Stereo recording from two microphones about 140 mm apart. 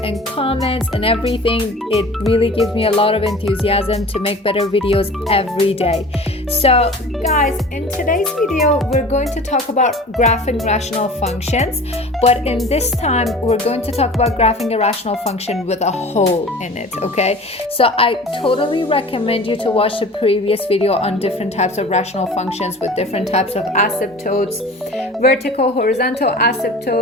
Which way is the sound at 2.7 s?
40° left (ahead or behind).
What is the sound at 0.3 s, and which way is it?
Speech, 40° left (ahead or behind).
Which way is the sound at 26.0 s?
90° left.